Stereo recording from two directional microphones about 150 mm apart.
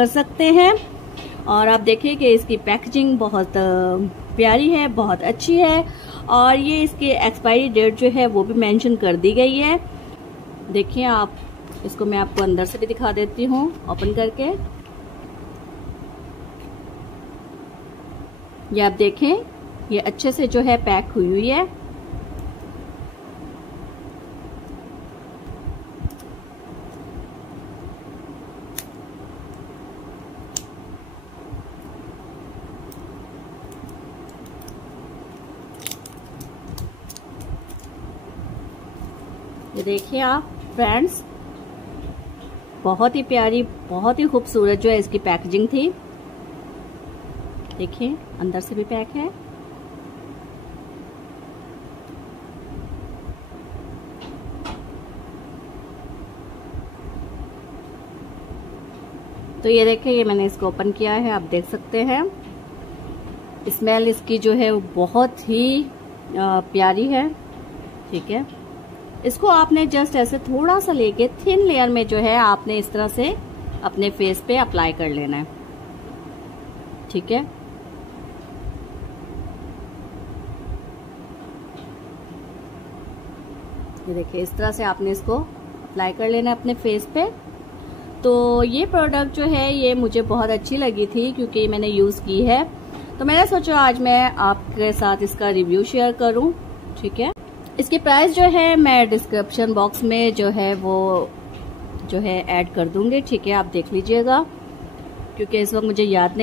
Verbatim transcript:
कर सकते हैं। और आप देखिए कि इसकी पैकेजिंग बहुत प्यारी है, बहुत अच्छी है। और ये इसकी एक्सपायरी डेट जो है वो भी मेंशन कर दी गई है। देखिए आप, इसको मैं आपको अंदर से भी दिखा देती हूँ ओपन करके। ये आप देखें, ये अच्छे से जो है पैक हुई हुई है। ये देखिए आप फ्रेंड्स, बहुत ही प्यारी, बहुत ही खूबसूरत जो है इसकी पैकेजिंग थी। देखिए अंदर से भी पैक है। तो ये देखिए, ये मैंने इसको ओपन किया है, आप देख सकते हैं। स्मेल इसकी जो है वो बहुत ही प्यारी है। ठीक है, इसको आपने जस्ट ऐसे थोड़ा सा लेके थिन लेयर में जो है आपने इस तरह से अपने फेस पे अप्लाई कर लेना है। ठीक है, ये देखिए इस तरह से आपने इसको अप्लाई कर लेना है अपने फेस पे। तो ये प्रोडक्ट जो है ये मुझे बहुत अच्छी लगी थी क्योंकि मैंने यूज की है, तो मैंने सोचा आज मैं आपके साथ इसका रिव्यू शेयर करूं। ठीक है, इसकी प्राइस जो है मैं डिस्क्रिप्शन बॉक्स में जो है वो जो है ऐड कर दूंगी। ठीक है, आप देख लीजिएगा क्योंकि इस वक्त मुझे याद नहीं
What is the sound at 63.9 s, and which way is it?
Speech, 20° left (ahead or behind).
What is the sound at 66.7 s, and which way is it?
Speech, 25° left (ahead or behind).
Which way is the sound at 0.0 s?
50° left (ahead or behind).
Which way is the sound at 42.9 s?
35° left (ahead or behind).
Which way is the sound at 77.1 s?
35° left (ahead or behind).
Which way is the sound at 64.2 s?
40° left (ahead or behind).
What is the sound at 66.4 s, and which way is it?
Speech, 45° left (ahead or behind).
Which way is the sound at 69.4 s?
40° left (ahead or behind).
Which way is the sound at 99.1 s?
25° left (ahead or behind).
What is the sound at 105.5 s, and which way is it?
Speech, 45° left (ahead or behind).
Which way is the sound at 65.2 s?
25° left (ahead or behind).